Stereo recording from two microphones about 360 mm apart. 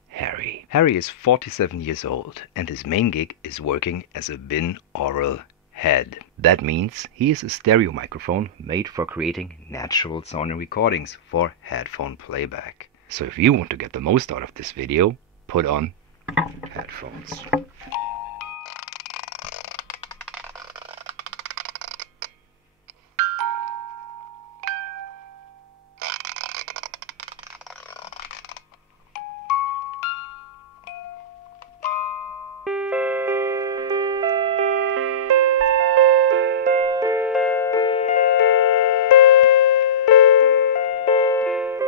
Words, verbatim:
Harry. Harry is forty-seven years old and his main gig is working as a binaural head. That means he is a stereo microphone made for creating natural sounding recordings for headphone playback. So if you want to get the most out of this video, put on headphones.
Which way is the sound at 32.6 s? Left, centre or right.
Centre.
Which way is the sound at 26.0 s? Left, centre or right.
Right.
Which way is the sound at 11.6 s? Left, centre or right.
Left.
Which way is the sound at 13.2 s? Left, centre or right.
Right.